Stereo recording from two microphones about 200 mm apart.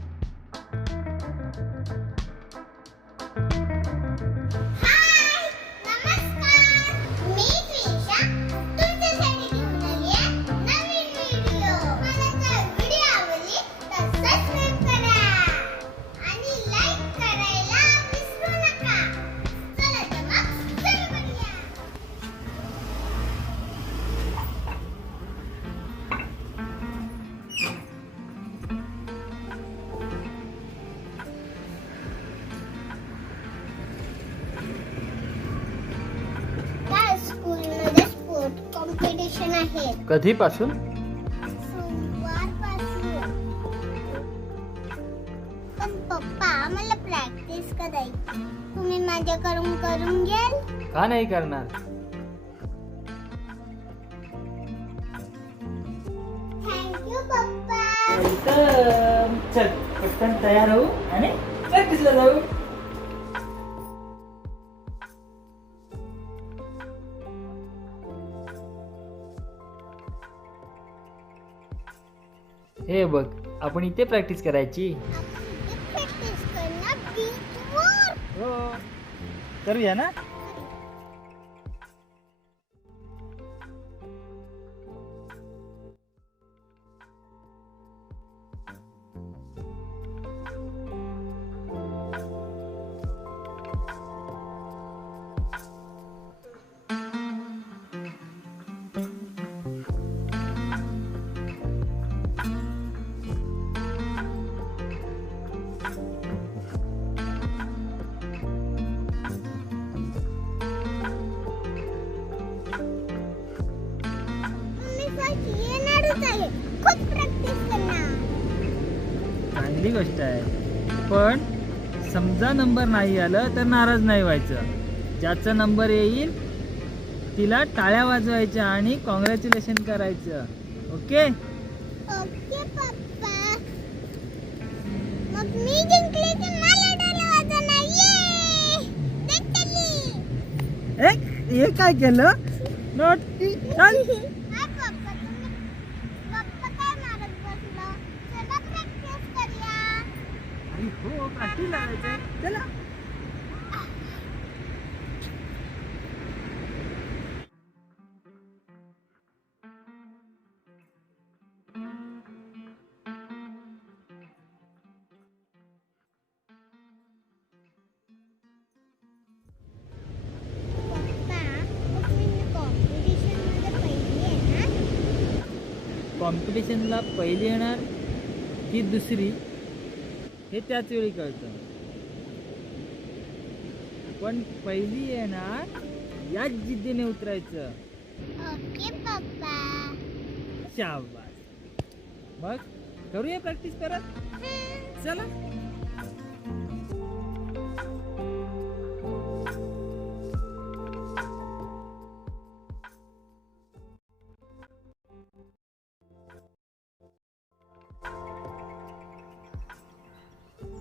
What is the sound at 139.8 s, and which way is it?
Cat, 25° right (ahead or behind).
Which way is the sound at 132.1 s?
10° right (ahead or behind).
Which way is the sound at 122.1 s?
5° left (ahead or behind).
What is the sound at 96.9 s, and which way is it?
Music, centre (ahead or behind).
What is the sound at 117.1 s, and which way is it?
Music, centre (ahead or behind).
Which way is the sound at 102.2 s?
Centre (ahead or behind).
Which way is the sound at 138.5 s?
Centre (ahead or behind).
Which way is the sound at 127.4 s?
5° left (ahead or behind).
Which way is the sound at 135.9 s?
Centre (ahead or behind).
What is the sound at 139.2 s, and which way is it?
Vehicle, centre (ahead or behind).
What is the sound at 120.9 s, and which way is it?
Music, centre (ahead or behind).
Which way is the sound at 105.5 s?
Centre (ahead or behind).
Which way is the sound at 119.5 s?
Centre (ahead or behind).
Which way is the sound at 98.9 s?
Centre (ahead or behind).